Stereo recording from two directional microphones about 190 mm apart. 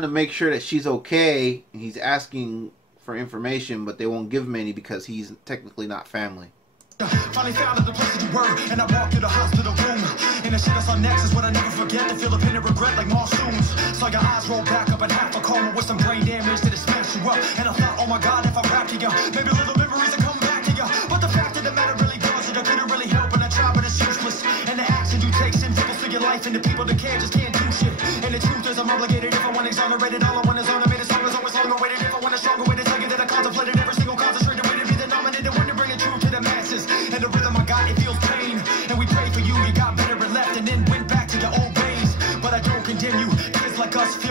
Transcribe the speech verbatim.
to make sure that she's okay. He's asking for information, but they won't give him any because he's technically not family. Finally found out the place that you were, and I walked through the hospital room. And the shit I saw next is what I never forget. The feel of pain and regret like monsoons. Saw your eyes roll back up in half a coma with some brain damage that it smashed you up. And I thought, oh my God, if I rap to you, maybe little memories will come back to you. But the fact of the matter really was that I couldn't really help, and I tried, but it's useless. And the action you take sends ripples through your life, and the people that care just can't do shit. And the truth is, I'm obligated if I want exonerated. All I want is honor, made a song is always longer waited. If I want a stronger way to tell you that I contemplated every single concentrated way to be the nominated one to bring the truth to the masses. And the rhythm I got, it feels pain. And we pray for you, you got better and left, and then went back to your old ways. But I don't condemn you, kids like us feel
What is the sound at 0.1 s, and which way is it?
Speech, 5° right (ahead or behind).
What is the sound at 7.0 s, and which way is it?
Music, 45° right (ahead or behind).